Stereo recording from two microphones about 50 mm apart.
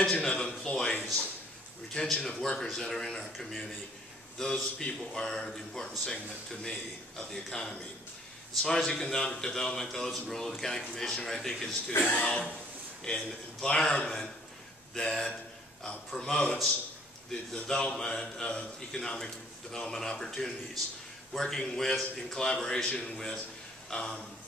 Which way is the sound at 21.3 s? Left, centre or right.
Centre.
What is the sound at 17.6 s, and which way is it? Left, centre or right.
A man's voice, centre.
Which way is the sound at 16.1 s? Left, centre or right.
Centre.